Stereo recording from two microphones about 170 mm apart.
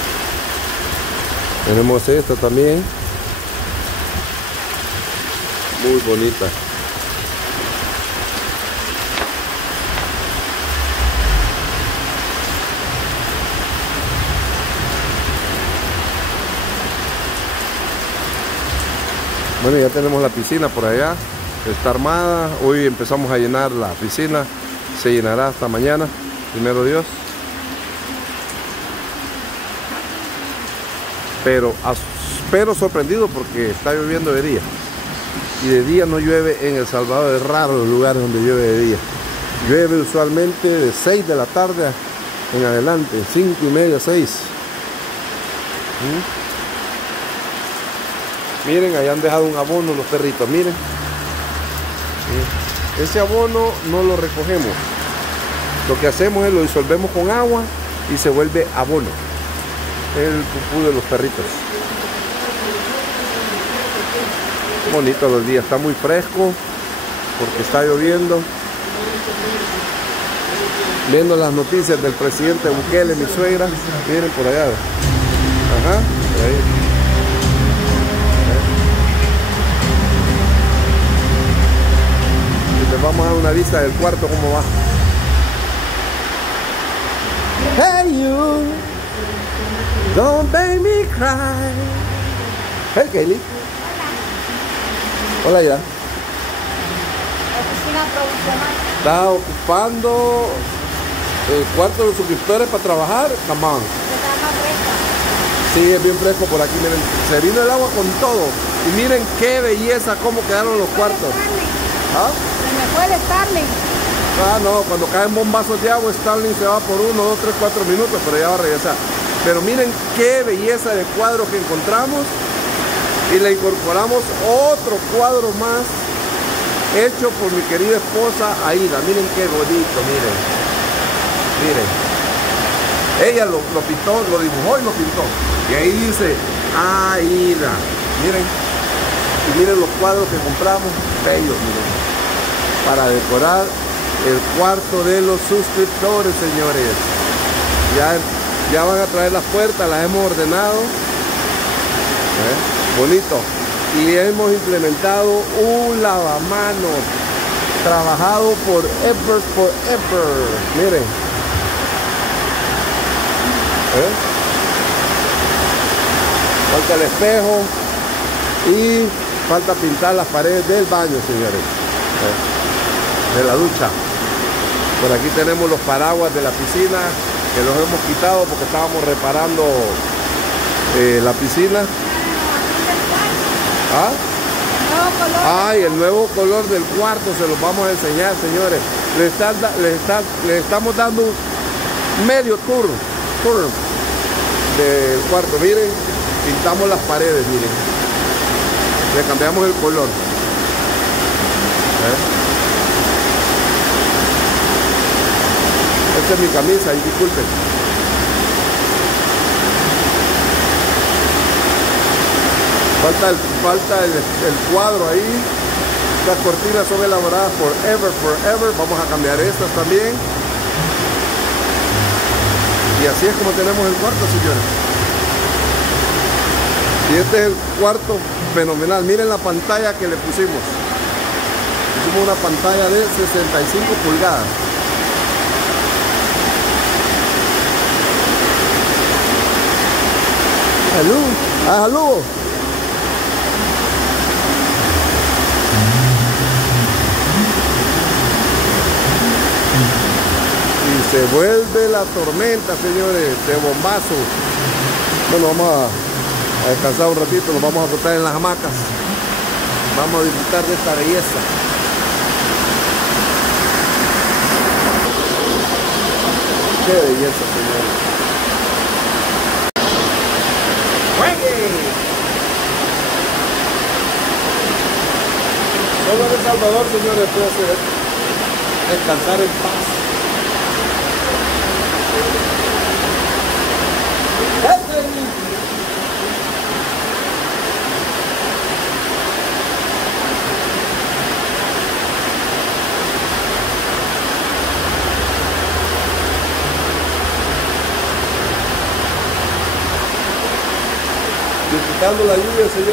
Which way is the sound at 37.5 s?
20° left (ahead or behind).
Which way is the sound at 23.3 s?
Centre (ahead or behind).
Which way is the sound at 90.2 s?
15° left (ahead or behind).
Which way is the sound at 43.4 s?
35° left (ahead or behind).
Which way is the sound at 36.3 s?
5° left (ahead or behind).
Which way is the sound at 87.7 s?
25° left (ahead or behind).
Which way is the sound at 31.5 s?
Centre (ahead or behind).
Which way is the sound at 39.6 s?
20° left (ahead or behind).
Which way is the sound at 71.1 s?
35° left (ahead or behind).